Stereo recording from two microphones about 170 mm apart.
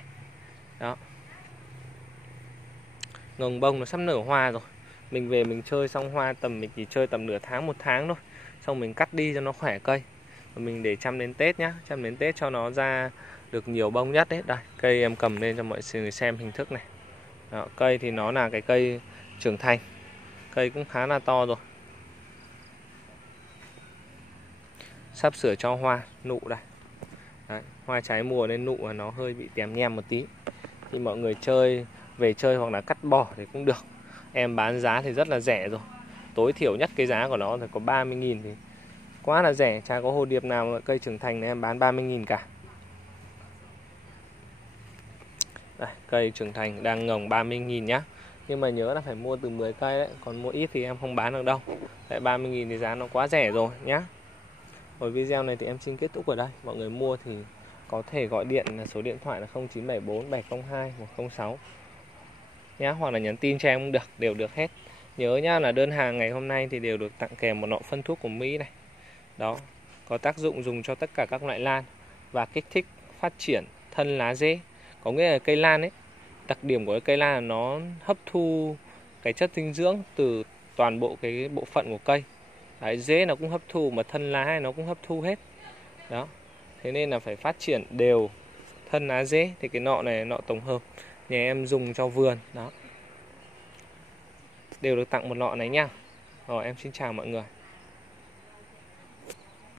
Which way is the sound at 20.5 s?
Centre (ahead or behind).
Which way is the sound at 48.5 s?
15° left (ahead or behind).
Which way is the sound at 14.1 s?
5° left (ahead or behind).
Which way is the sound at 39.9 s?
15° left (ahead or behind).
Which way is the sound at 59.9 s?
15° left (ahead or behind).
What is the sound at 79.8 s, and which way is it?
Speech, 5° right (ahead or behind).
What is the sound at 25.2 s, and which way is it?
Speech, centre (ahead or behind).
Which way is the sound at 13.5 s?
10° right (ahead or behind).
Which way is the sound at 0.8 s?
Centre (ahead or behind).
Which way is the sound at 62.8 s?
5° left (ahead or behind).